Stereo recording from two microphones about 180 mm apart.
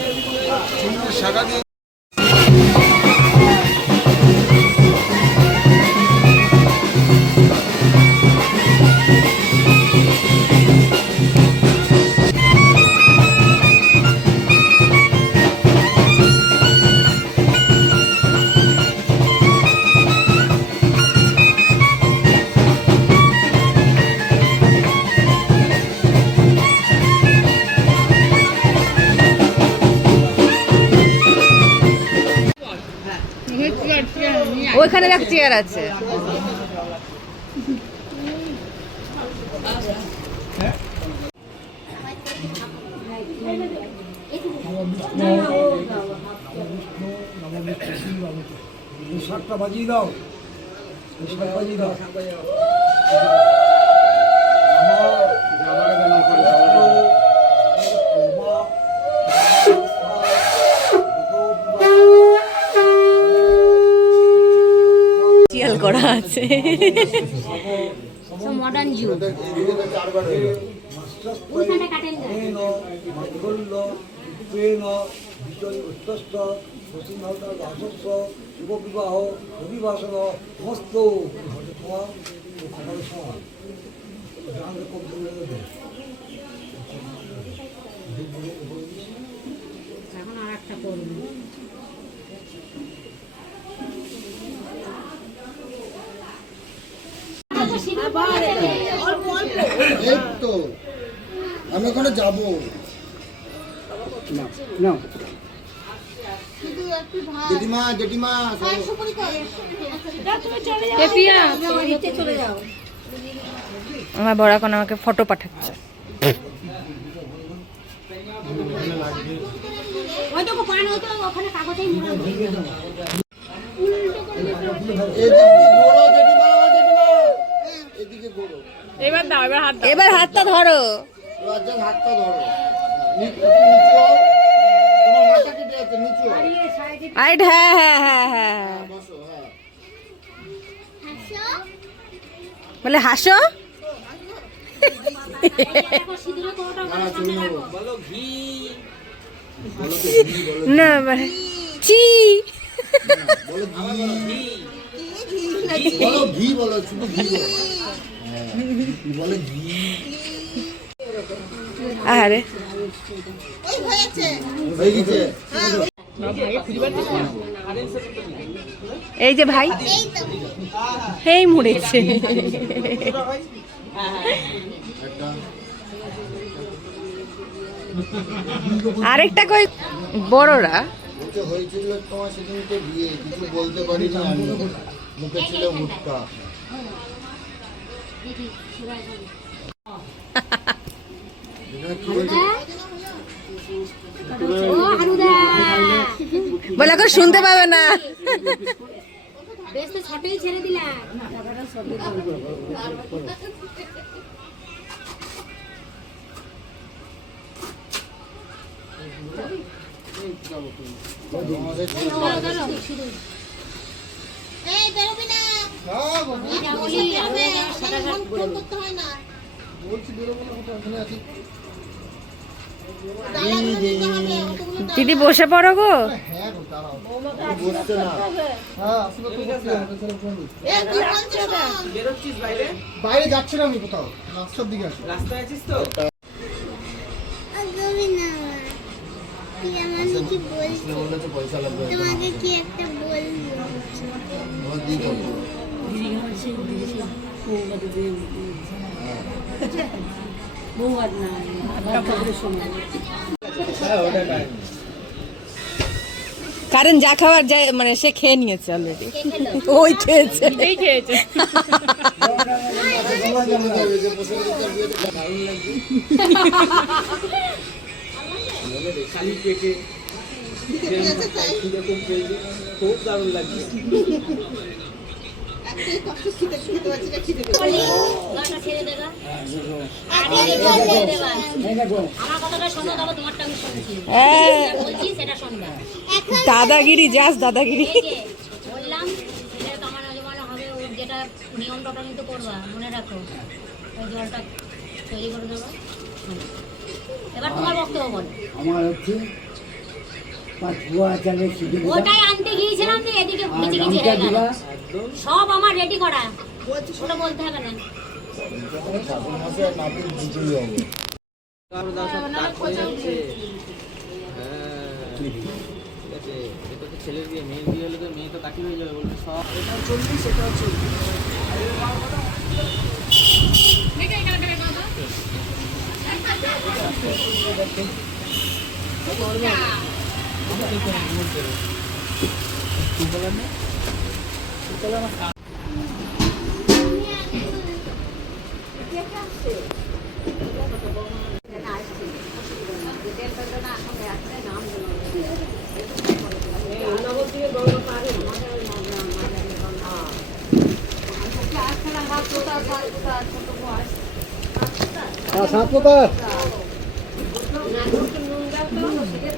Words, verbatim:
শাখা দিয়ে ওইখানে দেখ চেয়ার আছে। শাকটা বাজিয়ে দাও, শাক বাজিয়ে দাও। করা আছে মডার্ন যুগ। ওখানে কাটেন না মঙ্গল প্রেম বিজয় উত্তষ্ট বসুন্ধরা দাসস্ব শুভ বিবাহ অভিবাসন সমস্ত তোমার খবরের সময় জানলে কম করে দেবে। এখন আর একটা করব আমি ওখানে যাবো জেঠিমা জেঠিমা আমার বড় এখন আমাকে ফটো পাঠাচ্ছে। এবার দাও, এবার হাত এবার হাতটা ধরো, হাতটা ধরো। তোমার মাথা কেটে আছে নিচু। আইট হ্যাঁ হ্যাঁ হ্যাঁ হ্যাঁ বসো। হ্যাঁ হাসো বলে হাসো। বলো ঘি না বলে চি বলো ঘি বলো ঘি বলো শুধু ঘি বলে ঘি। আরে ওই হয়েছে হয়ে গেছে। এই যে ভাই এই মুড়েছে। আরেকটা কই বড়রা হয়েছিল তোমার সেদিনকে বিয়ে কিছু বলতে পারি না আমি, মুখে ছিল মুটকা। বলে এখন শুনতে পাবে না। বেশ তো ছোটই ছেড়ে দিলাম টাকাটা ছোট এই বেরোবি না হ্যাঁ বাবা বলি আমি সারাঘাট ফোন করতে হয় না বলছি বেরোবো না ওখানে আছি দিদি বসে পড়ো গো হ্যাঁ গো দাঁড়াও বসতে না হ্যাঁ আসলে তো বসতে হবে চলো ফোন দিই এই কি বলছিস বেরোচ্ছিস বাইরে বাইরে যাচ্ছি না আমি কোথাও রাস্তার দিকে আসো রাস্তায় আছিস তো আগবি না তুই আমাকে কি বলছিস বললে তো পয়সা লাগবে তোমাকে কি একটা বলবো বল দি তো দিদি হচ্ছে দিদি কোনটা দিদি বহুত না কারণ যা খাবার যায় মানে সে খেয়ে নিয়েছে অলরেডি ওই খেয়েছে এই খেয়েছে খালি পেটে খুব দারুণ লাগছে একটাই কষ্ট খেতে খেতে পাচ্ছি না খেতে পাচ্ছি গাটা ছেড়ে দেগা আগে ছেড়ে দেবা আমার কথাটা শোনো দাও তোমারটা আমি শুনছি হ্যাঁ বলছি সেটা শুনবা দাদাগিরি জাস দাদাগিরি বললাম ছেলের কামানো জমানো হবে ওর যেটা নিয়মটা কিন্তু করবা মনে রাখো ওই জলটা তৈরি করে দেবা এবার তোমার বক্তব্য বল আমার হচ্ছে ওটাই আনতে গিয়েছিলাম তো এদিকে ভিজে গিয়ে গেল সব আমার রেডি করা ওটা বলতে হবে না শাশুড়ি মাসে নাপিত বুঝিয়ে হবে কারণ দাও সব কাজ হয়ে যাচ্ছে হ্যাঁ ঠিক আছে এটা তো ছেলের বিয়ে মেয়ের বিয়ে হলে তো মেয়ে তো কাটি হয়ে যাবে বলবে সব এটা চল্লিশ এটা চল্লিশ দেখে এখানে করে দাও সাত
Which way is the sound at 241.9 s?
65° left (ahead or behind).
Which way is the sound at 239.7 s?
65° left (ahead or behind).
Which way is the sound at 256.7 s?
30° left (ahead or behind).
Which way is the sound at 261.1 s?
20° left (ahead or behind).